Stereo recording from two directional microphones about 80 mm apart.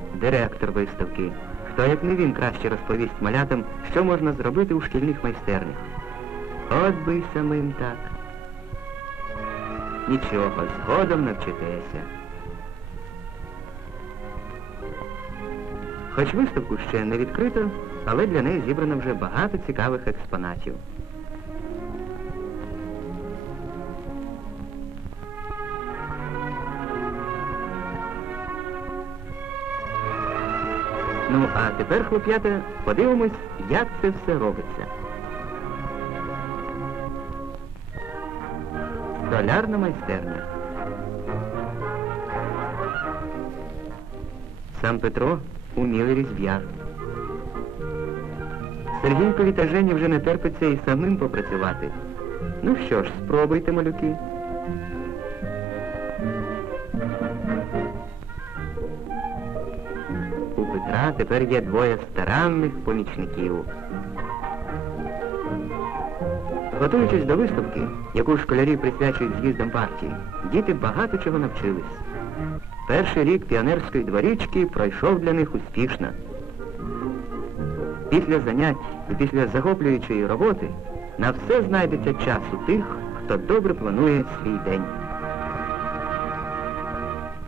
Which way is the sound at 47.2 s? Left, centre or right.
Right.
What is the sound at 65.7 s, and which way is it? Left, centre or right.
Music, right.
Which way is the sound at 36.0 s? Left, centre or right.
Right.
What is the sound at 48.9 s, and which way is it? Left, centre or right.
Speech, centre.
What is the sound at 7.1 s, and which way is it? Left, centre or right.
Speech, centre.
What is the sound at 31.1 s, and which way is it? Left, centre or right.
Speech, centre.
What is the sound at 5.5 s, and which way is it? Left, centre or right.
Music, right.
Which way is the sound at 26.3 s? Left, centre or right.
Right.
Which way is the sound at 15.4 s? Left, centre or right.
Right.